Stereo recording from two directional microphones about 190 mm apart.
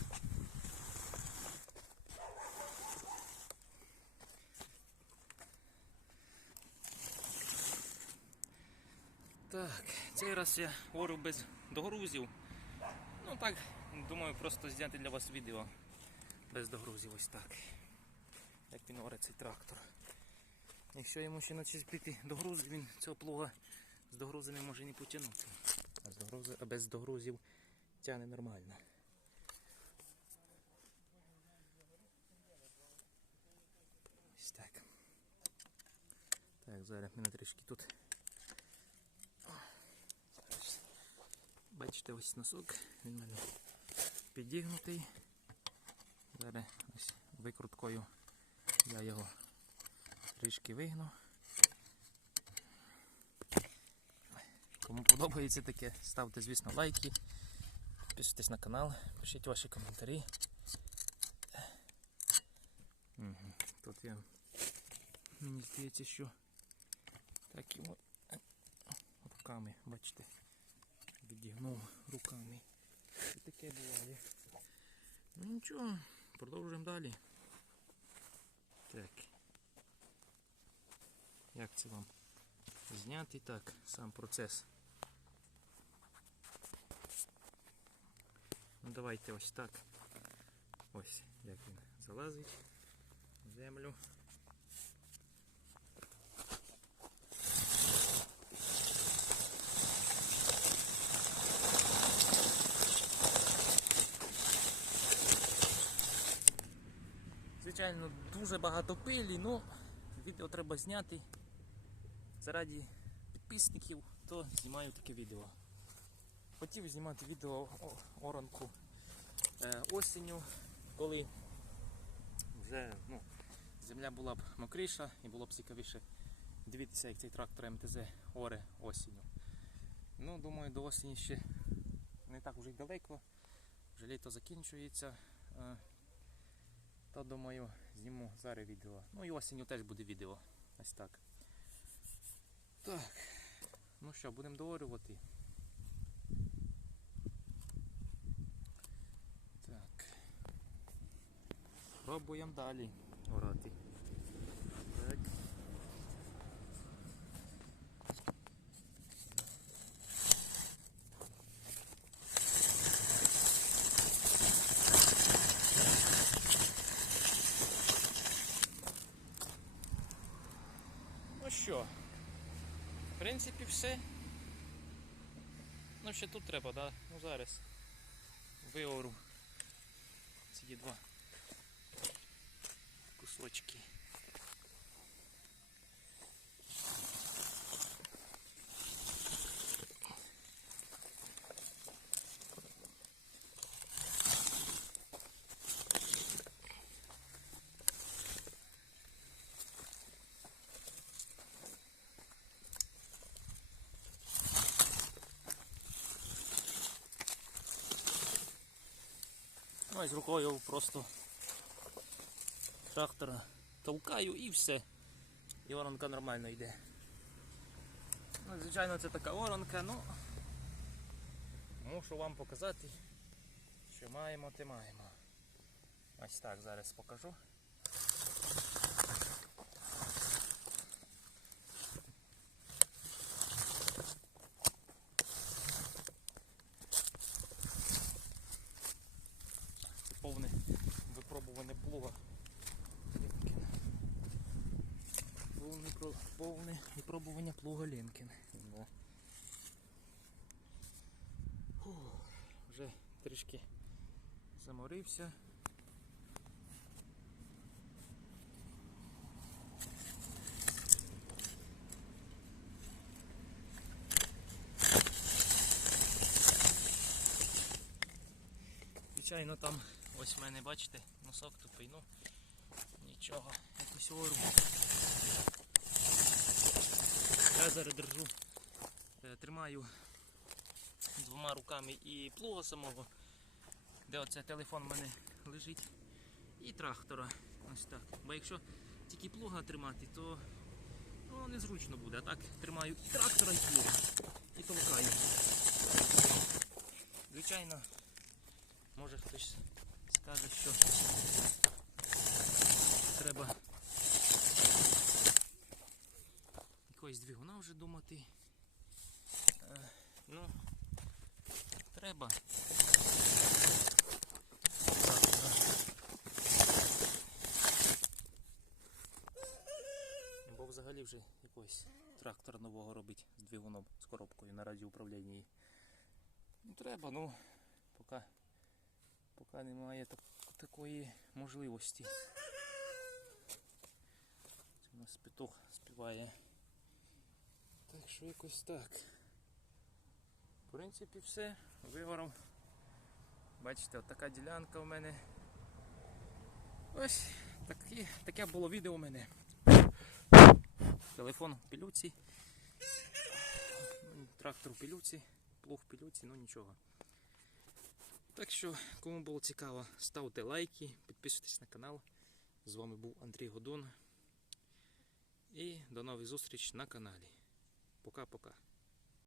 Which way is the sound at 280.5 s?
5° right (ahead or behind).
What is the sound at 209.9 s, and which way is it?
Speech, 15° right (ahead or behind).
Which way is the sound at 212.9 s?
25° right (ahead or behind).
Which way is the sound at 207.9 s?
20° right (ahead or behind).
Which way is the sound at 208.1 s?
Centre (ahead or behind).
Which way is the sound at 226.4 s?
10° left (ahead or behind).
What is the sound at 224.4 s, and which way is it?
Speech, 5° left (ahead or behind).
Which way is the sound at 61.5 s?
30° right (ahead or behind).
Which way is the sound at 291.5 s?
5° left (ahead or behind).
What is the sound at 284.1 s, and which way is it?
Speech, centre (ahead or behind).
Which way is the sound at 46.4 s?
25° right (ahead or behind).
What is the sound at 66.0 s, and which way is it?
Speech, 5° right (ahead or behind).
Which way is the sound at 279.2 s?
Centre (ahead or behind).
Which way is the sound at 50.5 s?
20° right (ahead or behind).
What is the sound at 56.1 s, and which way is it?
Speech, 20° right (ahead or behind).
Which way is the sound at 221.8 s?
5° left (ahead or behind).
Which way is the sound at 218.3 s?
5° right (ahead or behind).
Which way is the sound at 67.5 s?
5° right (ahead or behind).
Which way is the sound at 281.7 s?
Centre (ahead or behind).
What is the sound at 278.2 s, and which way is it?
Crumpling, 5° right (ahead or behind).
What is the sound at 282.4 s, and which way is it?
Speech, 5° right (ahead or behind).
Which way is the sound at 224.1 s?
15° left (ahead or behind).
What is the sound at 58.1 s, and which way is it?
Speech, 30° right (ahead or behind).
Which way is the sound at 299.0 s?
Centre (ahead or behind).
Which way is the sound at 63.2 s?
10° right (ahead or behind).